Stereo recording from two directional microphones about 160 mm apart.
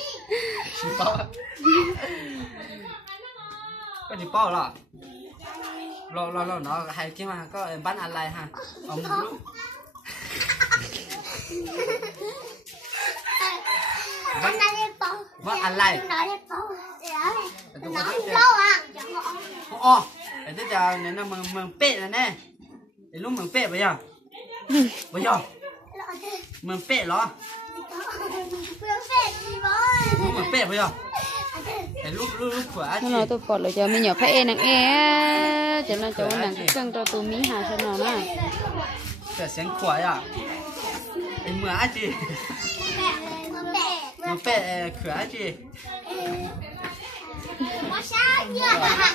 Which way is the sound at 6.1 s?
5° left (ahead or behind).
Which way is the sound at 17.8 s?
Centre (ahead or behind).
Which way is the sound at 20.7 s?
5° left (ahead or behind).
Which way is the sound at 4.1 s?
Centre (ahead or behind).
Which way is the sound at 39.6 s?
Centre (ahead or behind).